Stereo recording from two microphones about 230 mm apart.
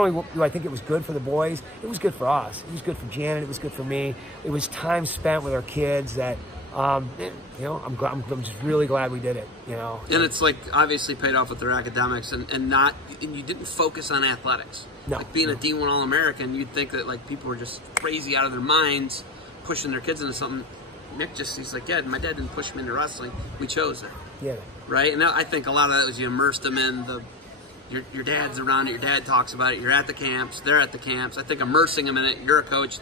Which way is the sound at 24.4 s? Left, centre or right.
Centre.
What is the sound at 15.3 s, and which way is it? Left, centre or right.
Speech, right.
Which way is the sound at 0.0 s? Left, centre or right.
Centre.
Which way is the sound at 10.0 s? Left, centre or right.
Right.